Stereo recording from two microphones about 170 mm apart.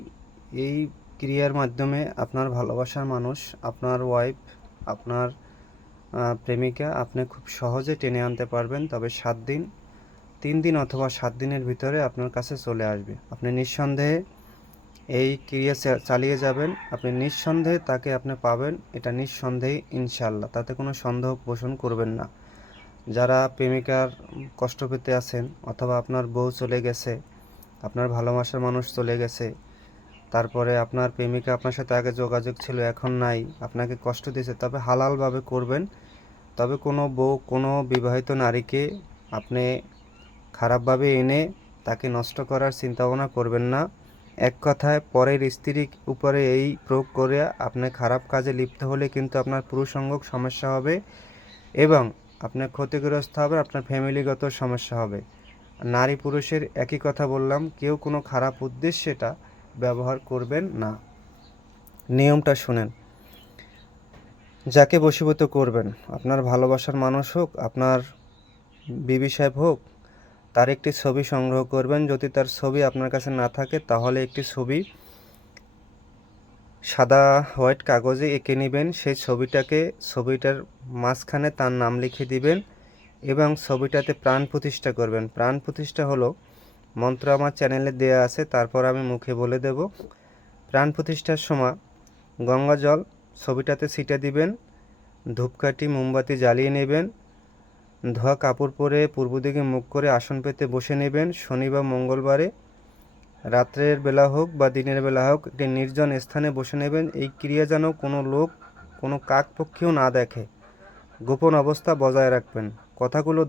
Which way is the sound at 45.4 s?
15° left (ahead or behind).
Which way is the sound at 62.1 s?
15° left (ahead or behind).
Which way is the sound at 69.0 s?
20° left (ahead or behind).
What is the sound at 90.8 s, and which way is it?
Speech, 15° left (ahead or behind).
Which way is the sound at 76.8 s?
15° left (ahead or behind).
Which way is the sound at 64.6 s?
20° left (ahead or behind).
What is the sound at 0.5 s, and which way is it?
Speech, 20° left (ahead or behind).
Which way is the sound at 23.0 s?
20° left (ahead or behind).